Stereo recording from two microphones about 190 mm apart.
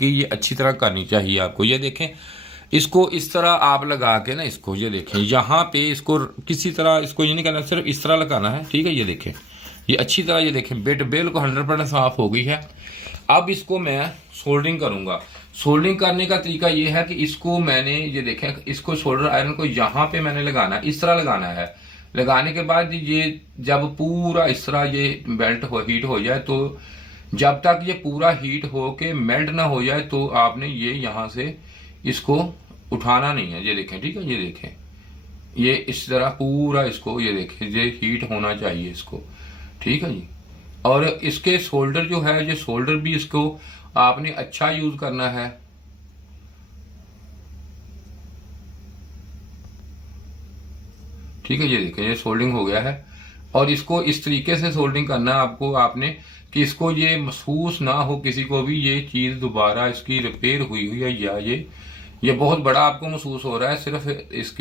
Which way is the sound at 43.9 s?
20° right (ahead or behind).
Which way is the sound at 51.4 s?
20° right (ahead or behind).